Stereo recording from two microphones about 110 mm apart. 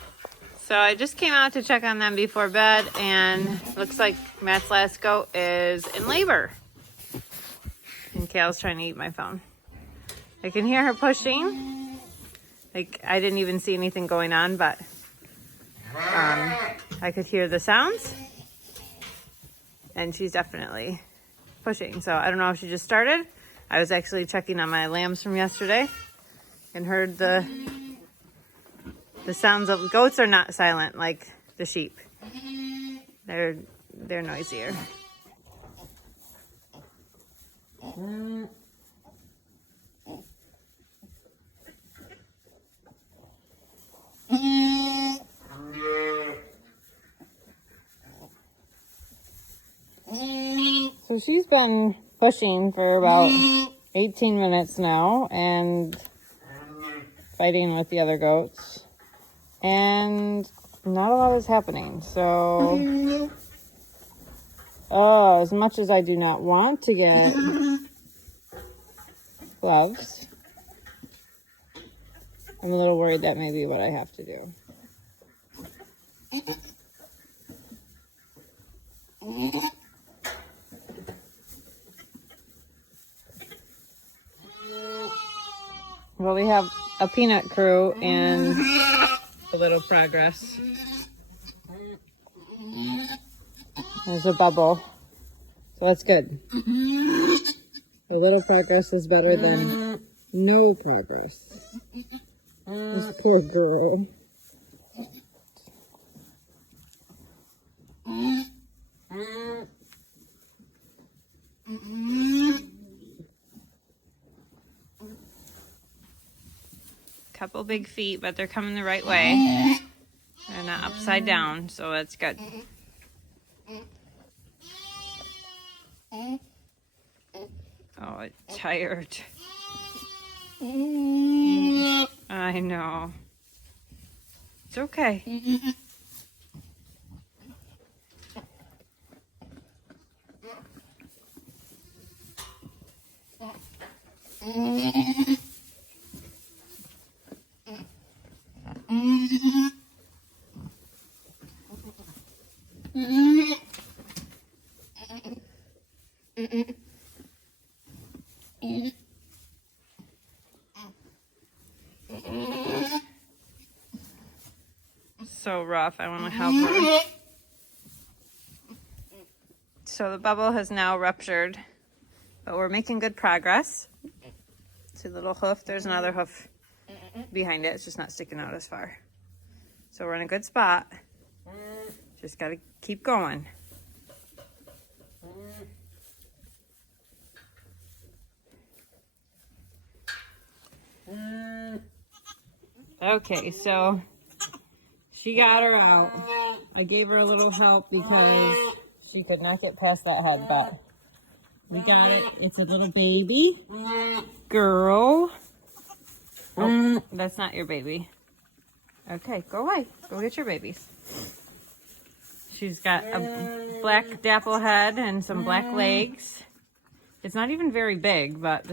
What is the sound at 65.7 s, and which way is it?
Speech, 30° left (ahead or behind).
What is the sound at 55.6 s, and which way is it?
A woman's voice, 30° right (ahead or behind).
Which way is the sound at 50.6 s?
30° right (ahead or behind).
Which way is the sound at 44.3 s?
25° right (ahead or behind).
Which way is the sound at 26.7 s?
25° left (ahead or behind).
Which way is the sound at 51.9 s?
35° left (ahead or behind).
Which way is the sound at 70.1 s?
55° left (ahead or behind).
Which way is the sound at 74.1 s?
35° right (ahead or behind).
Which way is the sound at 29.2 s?
25° left (ahead or behind).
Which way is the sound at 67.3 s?
30° right (ahead or behind).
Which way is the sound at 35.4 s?
30° right (ahead or behind).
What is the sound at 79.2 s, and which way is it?
Goat, 25° right (ahead or behind).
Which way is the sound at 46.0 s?
30° right (ahead or behind).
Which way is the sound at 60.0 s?
35° right (ahead or behind).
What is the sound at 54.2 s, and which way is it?
A woman's voice, 40° right (ahead or behind).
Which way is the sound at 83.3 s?
30° right (ahead or behind).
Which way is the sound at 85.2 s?
25° right (ahead or behind).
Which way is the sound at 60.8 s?
25° left (ahead or behind).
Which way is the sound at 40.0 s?
30° right (ahead or behind).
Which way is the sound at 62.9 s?
25° right (ahead or behind).